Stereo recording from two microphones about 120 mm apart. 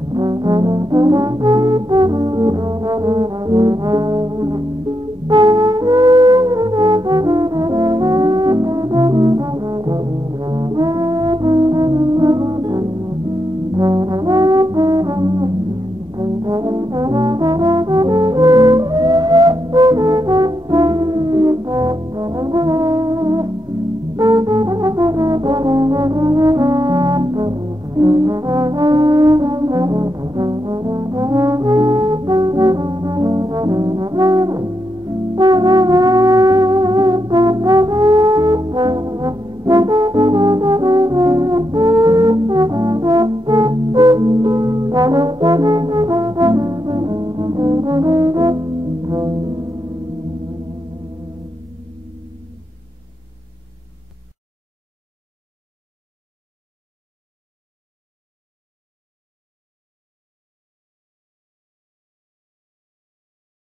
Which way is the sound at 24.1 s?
30° right (ahead or behind).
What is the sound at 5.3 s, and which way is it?
Music, 35° right (ahead or behind).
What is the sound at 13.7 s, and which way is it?
Brass instrument, 35° right (ahead or behind).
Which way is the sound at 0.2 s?
35° right (ahead or behind).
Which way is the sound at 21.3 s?
30° right (ahead or behind).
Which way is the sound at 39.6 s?
35° right (ahead or behind).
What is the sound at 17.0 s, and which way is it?
Brass instrument, 35° right (ahead or behind).